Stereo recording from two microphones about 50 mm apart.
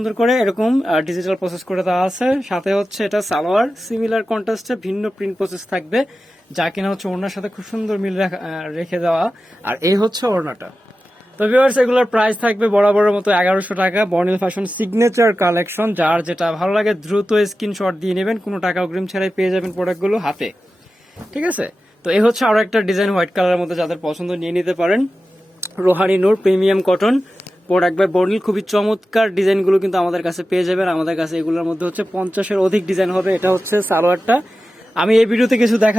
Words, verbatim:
সুন্দর করে এরকম ডিজিটাল প্রসেস করে দেওয়া আছে। সাথে হচ্ছে এটা সালোয়ার সিমিলার কন্ট্রাস্টে ভিন্ন প্রিন্ট প্রসেস থাকবে, যা কিনা হচ্ছে ওড়নার সাথে খুব সুন্দর মিল রেখে দেওয়া। আর এই হচ্ছে ওড়নাটা। তো ভিউয়ার্স, এগুলোর প্রাইস থাকবে বরাবরের মতো এগারোশো টাকা। বর্ণিল ফ্যাশন সিগনেচার কালেকশন, যার যেটা ভালো লাগে দ্রুত স্ক্রিনশট দিয়ে নেবেন, কোনো টাকা অগ্রিম ছাড়াই পেয়ে যাবেন প্রোডাক্টগুলো হাতে, ঠিক আছে। তো এই হচ্ছে আরো একটা ডিজাইন হোয়াইট কালারের মধ্যে, যাদের পছন্দ নিয়ে নিতে পারেন। রোহানি নূর প্রিমিয়াম কটন প্রোডাক্ট বাই বর্ণিল, খুবই চমৎকার ডিজাইনগুলো কিন্তু আমাদের কাছে পেয়ে যাবেন। আমাদের কাছে এগুলোর মধ্যে হচ্ছে পঞ্চাশের অধিক ডিজাইন হবে। এটা হচ্ছে সালোয়ারটা। আমি এই ভিডিওতে কিছু দেখা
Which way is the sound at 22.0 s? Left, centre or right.
Centre.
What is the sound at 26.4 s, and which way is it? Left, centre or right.
Speech, centre.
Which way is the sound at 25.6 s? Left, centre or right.
Right.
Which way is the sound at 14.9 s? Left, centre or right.
Right.